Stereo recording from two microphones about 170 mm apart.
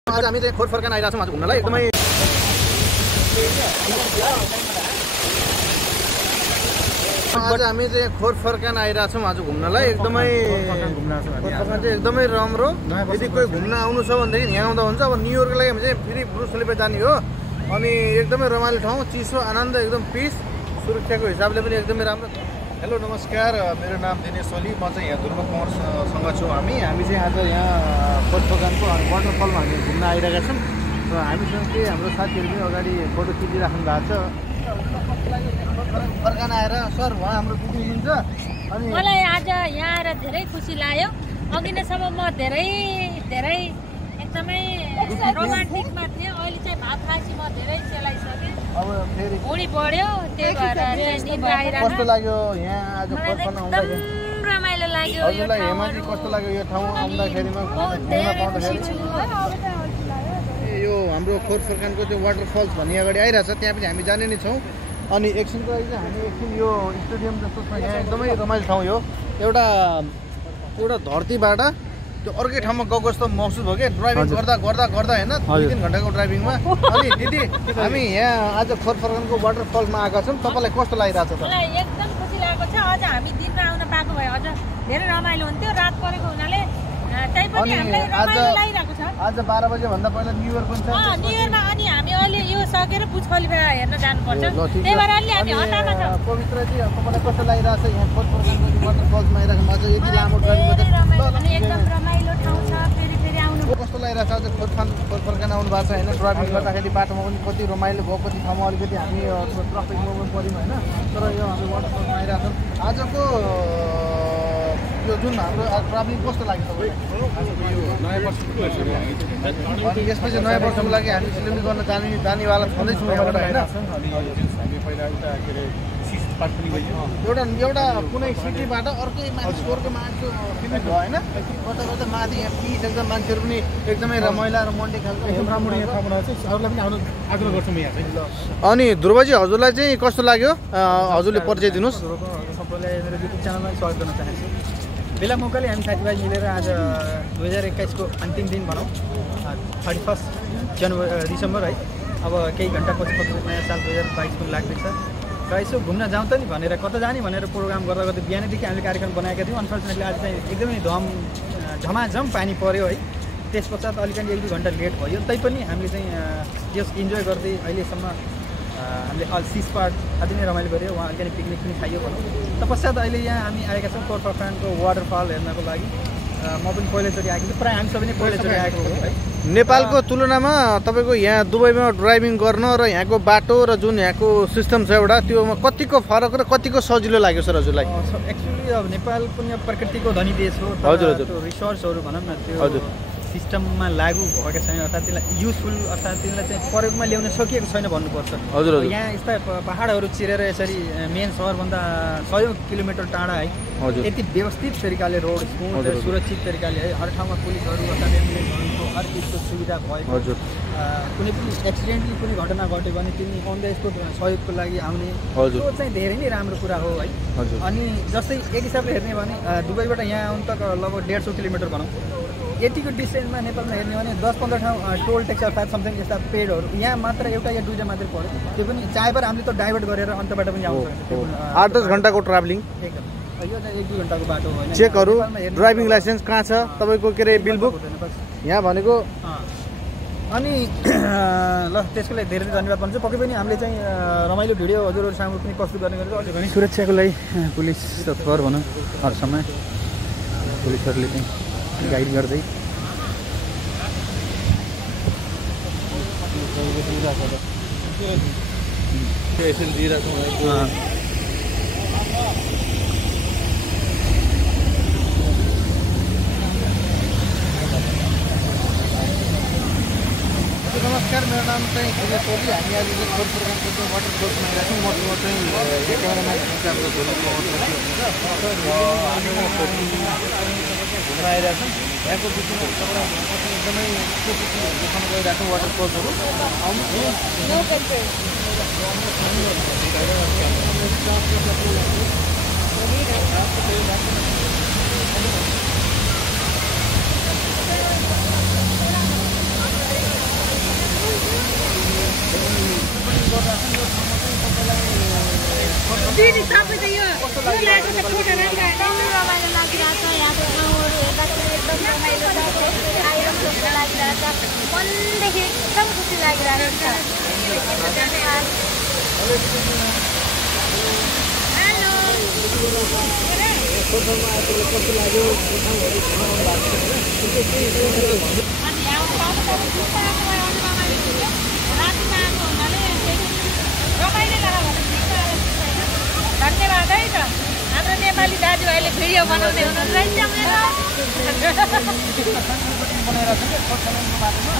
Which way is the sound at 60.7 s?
65° right (ahead or behind).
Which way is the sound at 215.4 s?
Centre (ahead or behind).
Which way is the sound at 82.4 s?
20° left (ahead or behind).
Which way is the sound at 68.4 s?
Centre (ahead or behind).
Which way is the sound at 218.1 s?
15° right (ahead or behind).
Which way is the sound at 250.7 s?
15° right (ahead or behind).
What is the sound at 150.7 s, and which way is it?
Speech, centre (ahead or behind).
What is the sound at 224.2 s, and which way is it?
Speech, 20° right (ahead or behind).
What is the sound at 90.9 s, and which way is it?
Speech, 25° left (ahead or behind).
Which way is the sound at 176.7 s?
15° left (ahead or behind).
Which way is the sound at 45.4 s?
10° right (ahead or behind).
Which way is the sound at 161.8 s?
Centre (ahead or behind).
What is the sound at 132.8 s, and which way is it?
Speech, centre (ahead or behind).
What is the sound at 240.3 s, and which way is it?
Speech, 15° left (ahead or behind).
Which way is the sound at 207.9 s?
55° left (ahead or behind).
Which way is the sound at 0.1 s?
25° right (ahead or behind).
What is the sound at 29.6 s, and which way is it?
Speech, 65° left (ahead or behind).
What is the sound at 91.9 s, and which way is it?
Vehicle, 25° left (ahead or behind).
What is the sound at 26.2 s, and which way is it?
Speech, centre (ahead or behind).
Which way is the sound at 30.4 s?
65° left (ahead or behind).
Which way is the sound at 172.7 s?
Centre (ahead or behind).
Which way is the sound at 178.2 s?
65° left (ahead or behind).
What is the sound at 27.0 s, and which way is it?
Speech, 15° right (ahead or behind).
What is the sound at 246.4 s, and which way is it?
Speech, 15° right (ahead or behind).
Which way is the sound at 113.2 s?
Centre (ahead or behind).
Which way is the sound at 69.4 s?
30° right (ahead or behind).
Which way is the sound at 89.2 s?
15° right (ahead or behind).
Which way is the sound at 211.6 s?
35° left (ahead or behind).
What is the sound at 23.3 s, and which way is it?
Speech, centre (ahead or behind).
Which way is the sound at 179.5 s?
Centre (ahead or behind).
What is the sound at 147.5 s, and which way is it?
Speech, centre (ahead or behind).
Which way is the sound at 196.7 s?
15° left (ahead or behind).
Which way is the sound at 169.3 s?
15° left (ahead or behind).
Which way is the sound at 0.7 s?
10° right (ahead or behind).